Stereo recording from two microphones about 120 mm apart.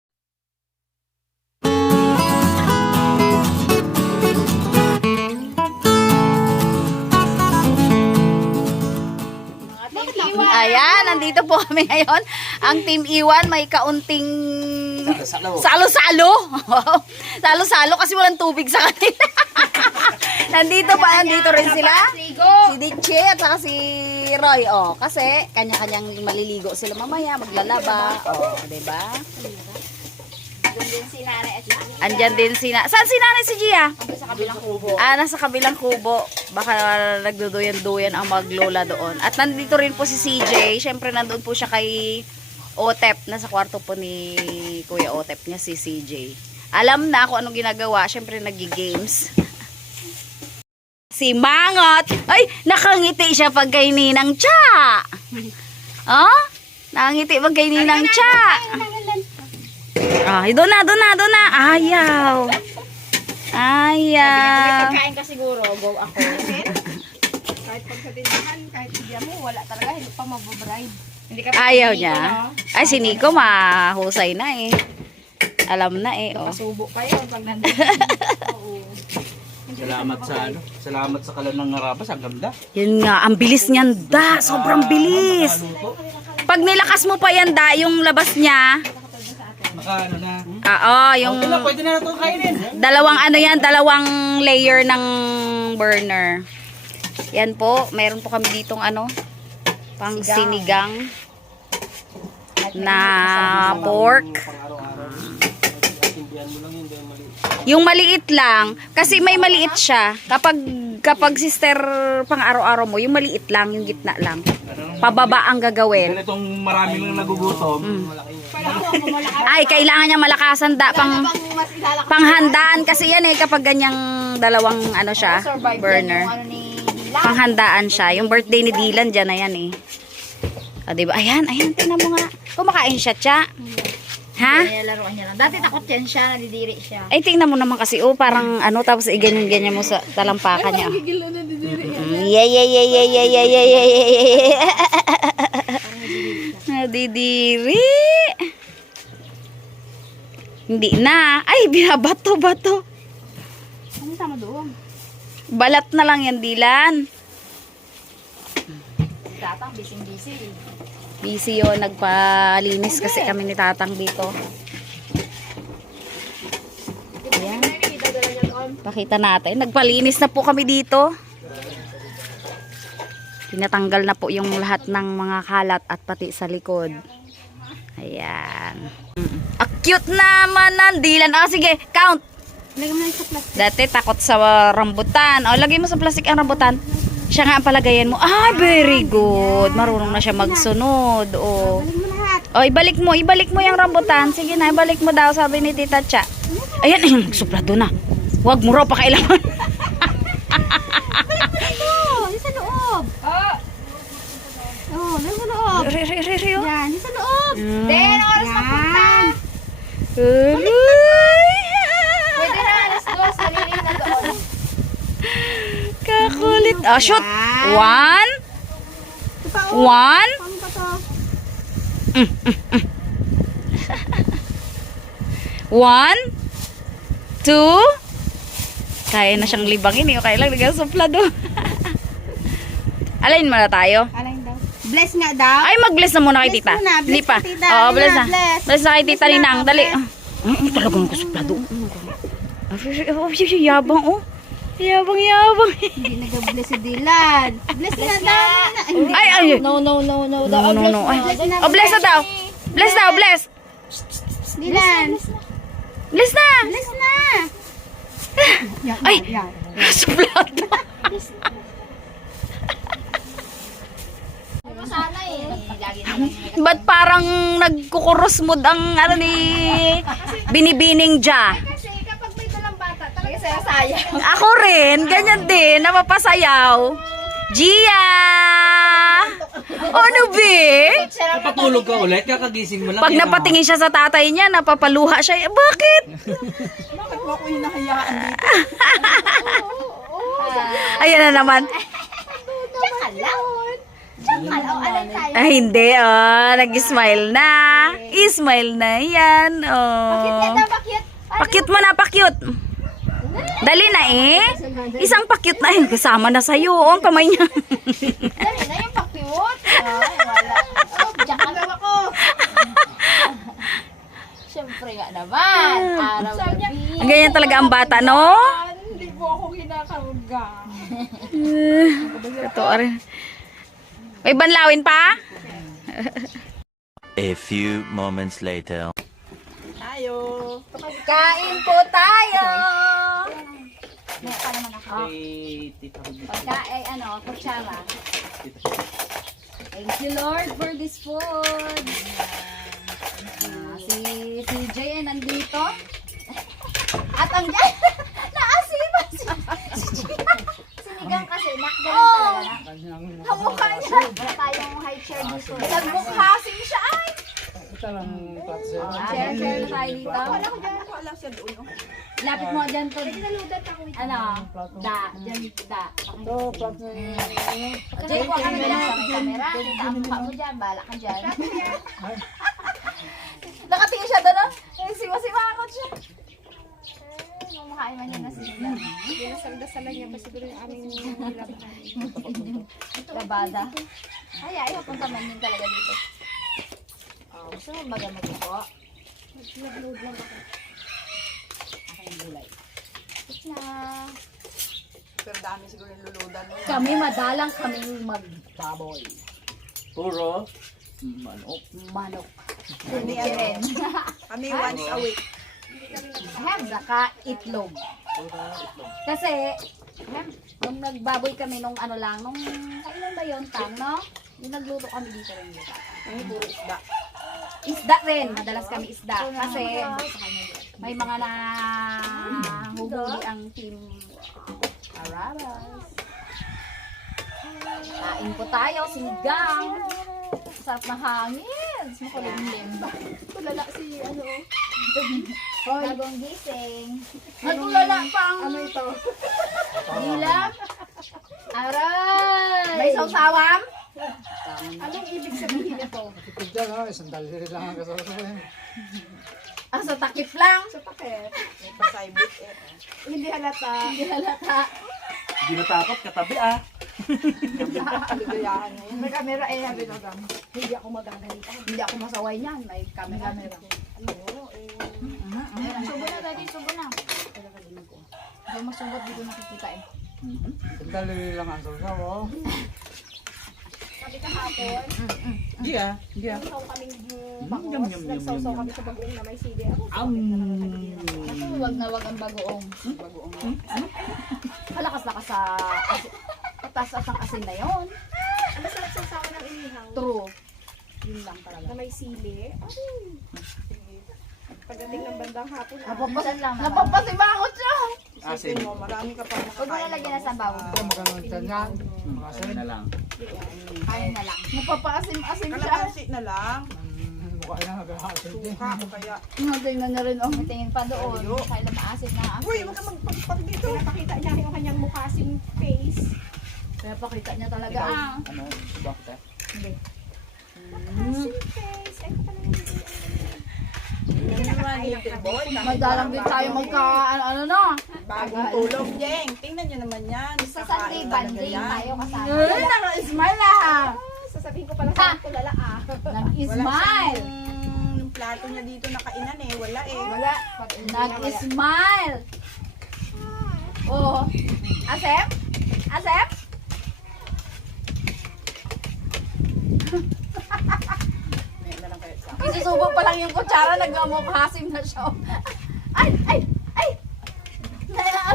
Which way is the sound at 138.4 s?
15° right (ahead or behind).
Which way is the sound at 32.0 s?
5° right (ahead or behind).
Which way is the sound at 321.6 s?
15° right (ahead or behind).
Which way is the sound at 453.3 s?
15° right (ahead or behind).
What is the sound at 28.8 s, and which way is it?
Speech, 15° left (ahead or behind).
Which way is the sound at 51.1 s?
Centre (ahead or behind).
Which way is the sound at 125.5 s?
40° right (ahead or behind).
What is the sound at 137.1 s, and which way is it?
A woman's voice, 5° right (ahead or behind).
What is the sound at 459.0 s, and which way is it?
Speech, 25° left (ahead or behind).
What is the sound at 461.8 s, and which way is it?
Speech, 10° right (ahead or behind).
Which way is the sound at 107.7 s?
5° right (ahead or behind).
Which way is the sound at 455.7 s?
10° left (ahead or behind).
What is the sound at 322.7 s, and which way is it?
A woman's voice, 5° right (ahead or behind).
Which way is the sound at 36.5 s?
Centre (ahead or behind).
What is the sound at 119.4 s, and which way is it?
Speech, 15° right (ahead or behind).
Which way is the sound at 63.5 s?
Centre (ahead or behind).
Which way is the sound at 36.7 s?
10° right (ahead or behind).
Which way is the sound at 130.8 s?
Centre (ahead or behind).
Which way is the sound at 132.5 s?
10° left (ahead or behind).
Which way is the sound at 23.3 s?
30° left (ahead or behind).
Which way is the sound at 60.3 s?
10° right (ahead or behind).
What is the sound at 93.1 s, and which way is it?
A woman's voice, 5° right (ahead or behind).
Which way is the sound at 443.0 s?
25° right (ahead or behind).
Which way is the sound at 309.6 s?
15° right (ahead or behind).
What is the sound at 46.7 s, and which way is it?
A woman's voice, 5° right (ahead or behind).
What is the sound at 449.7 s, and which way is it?
A woman's voice, 20° right (ahead or behind).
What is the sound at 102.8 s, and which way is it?
Speech, 15° right (ahead or behind).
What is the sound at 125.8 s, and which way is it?
Speech, 15° right (ahead or behind).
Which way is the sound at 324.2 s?
5° right (ahead or behind).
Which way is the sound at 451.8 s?
20° right (ahead or behind).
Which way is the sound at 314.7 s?
10° right (ahead or behind).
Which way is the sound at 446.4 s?
5° right (ahead or behind).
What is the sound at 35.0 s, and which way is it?
Speech, 10° right (ahead or behind).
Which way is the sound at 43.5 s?
5° left (ahead or behind).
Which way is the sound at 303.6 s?
15° right (ahead or behind).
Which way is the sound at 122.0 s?
10° right (ahead or behind).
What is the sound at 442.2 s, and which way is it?
Goat, 25° left (ahead or behind).